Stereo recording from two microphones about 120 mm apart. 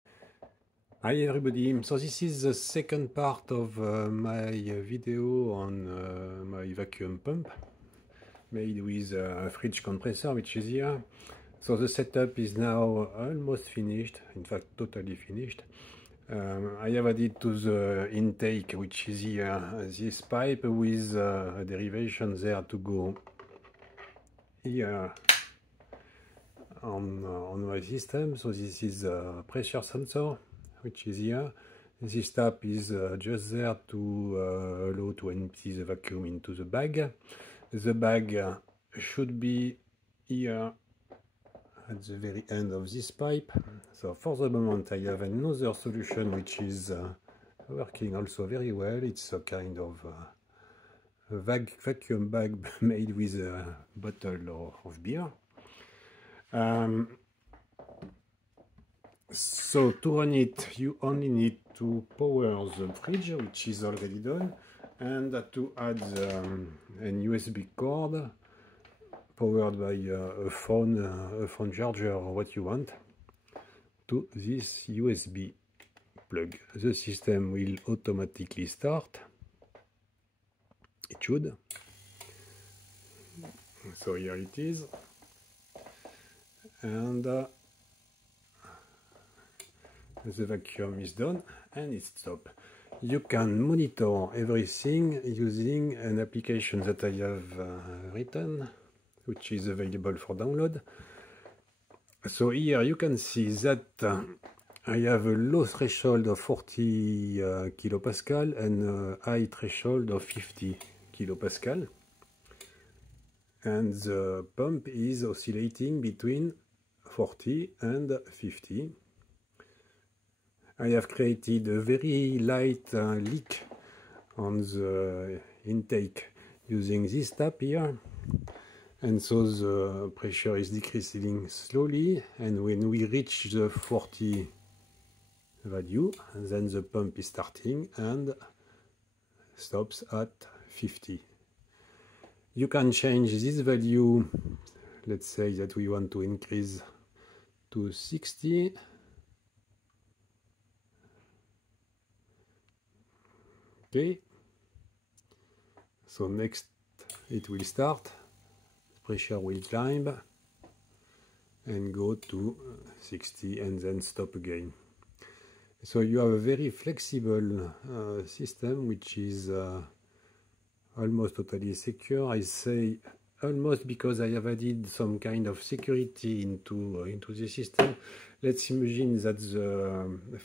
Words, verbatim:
Hi everybody, so this is the second part of uh, my video on uh, my vacuum pump made with a fridge compressor, which is here. So the setup is now almost finished, in fact totally finished. Um, I have added to the intake, which is here, this pipe with uh, a derivation there to go here on, uh, on my system. So this is a pressure sensor, which is here. This tap is uh, just there to uh, allow to empty the vacuum into the bag. The bag uh, should be here at the very end of this pipe. So for the moment I have another solution which is uh, working also very well. It's a kind of uh, a vac vacuum bag made with a bottle of beer. Um, So to run it, you only need to power the fridge, which is already done, and to add um, an U S B cord powered by uh, a phone, uh, a phone charger or what you want, to this U S B plug. The system will automatically start. It should. So here it is, and uh, the vacuum is done and it's stopped. You can monitor everything using an application that I have uh, written, which is available for download. So here you can see that uh, I have a low threshold of forty uh, kilopascal and a high threshold of fifty kilopascal, and the pump is oscillating between forty and fifty. I have created a very light uh, leak on the intake using this tap here, and so the pressure is decreasing slowly, and when we reach the forty value, then the pump is starting and stops at fifty. You can change this value. Let's say that we want to increase to sixty. Okay, so next it will start, pressure will climb and go to sixty and then stop again. So you have a very flexible uh, system which is uh, almost totally secure. I say almost because I have added some kind of security into, uh, into the system. Let's imagine that the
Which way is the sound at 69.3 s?
30° left (ahead or behind).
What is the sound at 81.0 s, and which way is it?
Speech, 15° left (ahead or behind).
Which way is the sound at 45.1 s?
20° left (ahead or behind).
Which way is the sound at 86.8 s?
5° left (ahead or behind).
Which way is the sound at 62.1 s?
65° left (ahead or behind).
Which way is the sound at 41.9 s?
30° left (ahead or behind).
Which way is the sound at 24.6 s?
20° left (ahead or behind).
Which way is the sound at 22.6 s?
15° left (ahead or behind).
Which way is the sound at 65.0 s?
15° left (ahead or behind).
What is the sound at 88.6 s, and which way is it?
Dog, 10° right (ahead or behind).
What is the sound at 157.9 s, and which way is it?
Speech, 30° left (ahead or behind).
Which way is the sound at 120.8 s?
25° left (ahead or behind).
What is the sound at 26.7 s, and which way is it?
Speech, 25° left (ahead or behind).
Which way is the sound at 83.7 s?
10° left (ahead or behind).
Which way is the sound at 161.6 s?
25° left (ahead or behind).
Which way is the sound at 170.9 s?
25° left (ahead or behind).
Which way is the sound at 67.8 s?
20° left (ahead or behind).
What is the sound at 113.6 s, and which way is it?
Speech, 20° left (ahead or behind).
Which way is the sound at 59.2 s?
20° left (ahead or behind).